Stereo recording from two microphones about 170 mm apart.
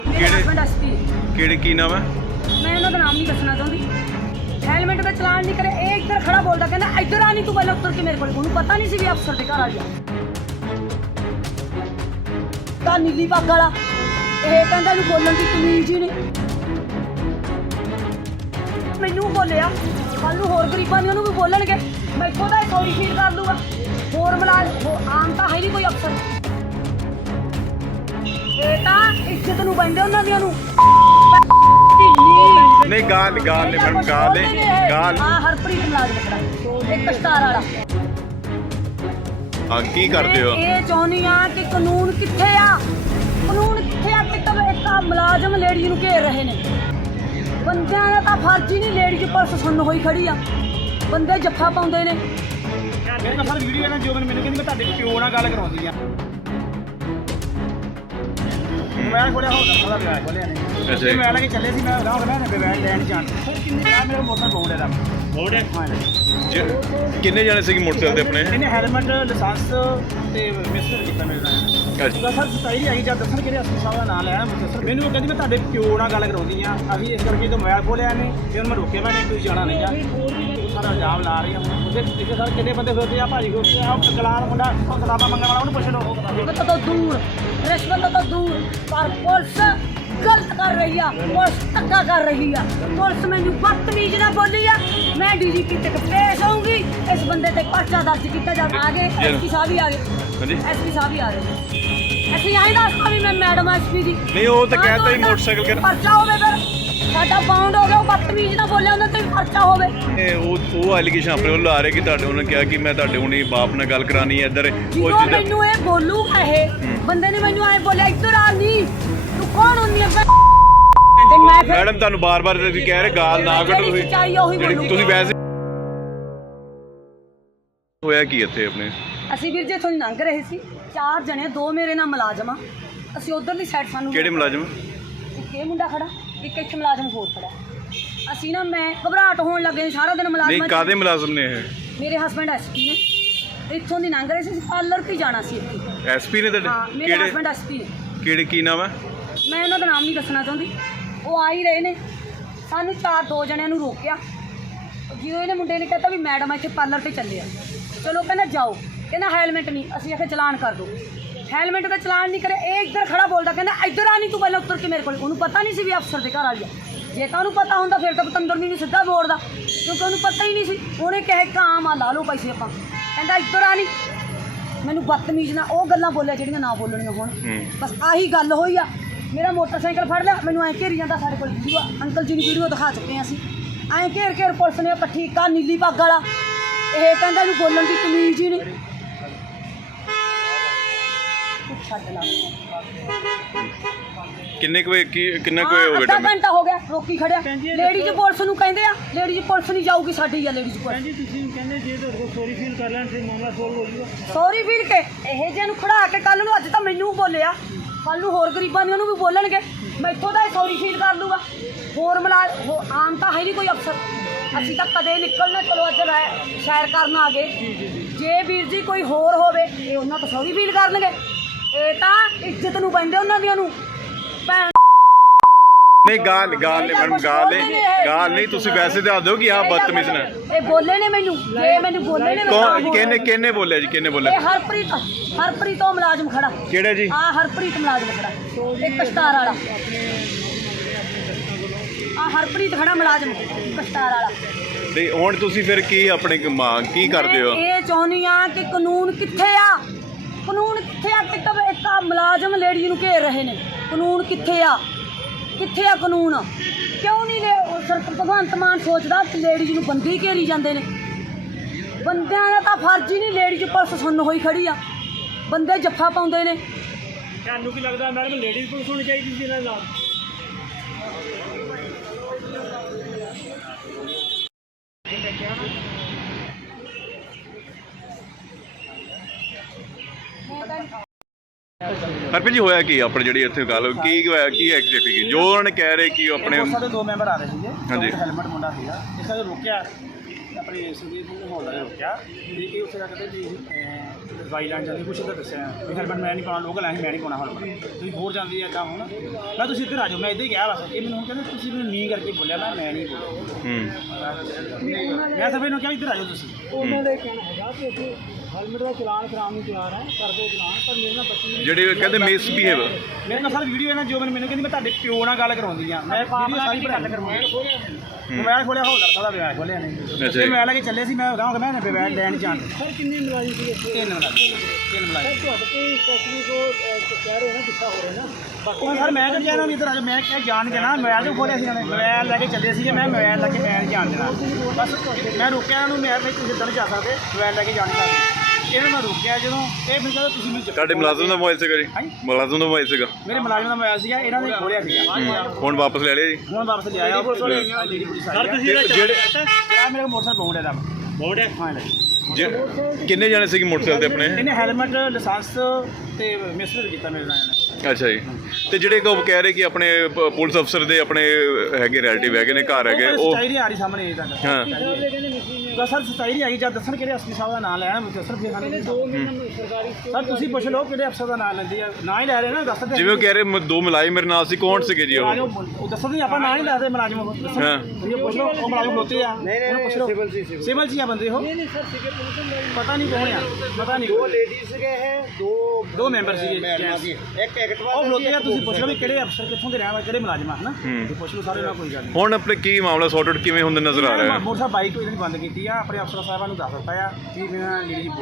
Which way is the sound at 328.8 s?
15° left (ahead or behind).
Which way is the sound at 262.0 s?
20° left (ahead or behind).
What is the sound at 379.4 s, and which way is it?
Speech, 35° right (ahead or behind).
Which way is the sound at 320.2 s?
15° left (ahead or behind).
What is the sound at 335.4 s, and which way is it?
A man's voice, 20° left (ahead or behind).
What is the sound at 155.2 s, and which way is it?
A woman's voice, 20° left (ahead or behind).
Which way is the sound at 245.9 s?
20° left (ahead or behind).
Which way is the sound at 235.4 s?
15° left (ahead or behind).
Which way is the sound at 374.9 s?
20° left (ahead or behind).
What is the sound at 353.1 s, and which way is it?
Speech, 30° left (ahead or behind).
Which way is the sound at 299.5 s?
20° left (ahead or behind).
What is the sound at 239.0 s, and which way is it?
Speech, 20° left (ahead or behind).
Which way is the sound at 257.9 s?
20° left (ahead or behind).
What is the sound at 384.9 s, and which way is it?
Speech, 45° right (ahead or behind).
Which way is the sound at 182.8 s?
30° left (ahead or behind).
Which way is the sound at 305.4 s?
20° left (ahead or behind).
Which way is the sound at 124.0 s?
30° left (ahead or behind).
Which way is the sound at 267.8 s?
30° right (ahead or behind).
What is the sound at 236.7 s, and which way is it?
Speech, 5° right (ahead or behind).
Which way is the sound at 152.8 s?
20° left (ahead or behind).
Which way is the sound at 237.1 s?
15° left (ahead or behind).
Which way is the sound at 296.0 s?
25° left (ahead or behind).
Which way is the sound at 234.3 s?
20° left (ahead or behind).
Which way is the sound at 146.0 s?
10° left (ahead or behind).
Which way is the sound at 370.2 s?
20° left (ahead or behind).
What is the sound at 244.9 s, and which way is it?
Speech, 5° right (ahead or behind).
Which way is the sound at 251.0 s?
20° left (ahead or behind).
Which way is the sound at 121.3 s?
30° left (ahead or behind).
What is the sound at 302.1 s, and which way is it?
Speech, 20° left (ahead or behind).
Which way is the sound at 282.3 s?
20° left (ahead or behind).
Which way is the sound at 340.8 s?
20° left (ahead or behind).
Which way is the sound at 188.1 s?
25° left (ahead or behind).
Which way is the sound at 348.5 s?
35° left (ahead or behind).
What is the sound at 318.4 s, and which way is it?
A man's voice, 20° left (ahead or behind).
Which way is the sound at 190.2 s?
75° left (ahead or behind).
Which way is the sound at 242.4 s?
30° left (ahead or behind).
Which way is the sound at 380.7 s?
25° left (ahead or behind).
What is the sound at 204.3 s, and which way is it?
A man's voice, 20° left (ahead or behind).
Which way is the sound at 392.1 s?
20° left (ahead or behind).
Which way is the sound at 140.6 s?
10° left (ahead or behind).